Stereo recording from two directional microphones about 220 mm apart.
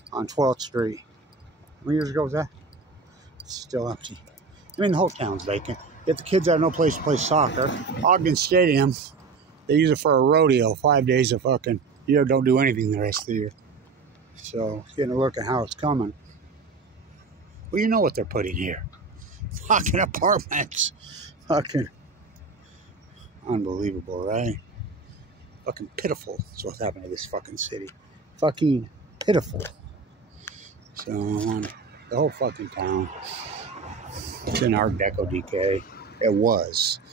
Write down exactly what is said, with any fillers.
on twelfth street. How many years ago was that? It's still empty. I mean, the whole town's vacant. Yet the kids have no place to play soccer. Ogden Stadium, they use it for a rodeo, five days of fucking, you know, don't do anything the rest of the year. So, getting a look at how it's coming. Well, you know what they're putting here. Fucking apartments. Fucking unbelievable, right? Fucking pitiful is what's happened to this fucking city. Fucking pitiful. So, um, the whole fucking town. It's in Art Deco decay. It was.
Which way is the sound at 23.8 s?
35° right (ahead or behind).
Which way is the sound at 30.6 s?
40° right (ahead or behind).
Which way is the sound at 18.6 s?
35° right (ahead or behind).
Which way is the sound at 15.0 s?
20° right (ahead or behind).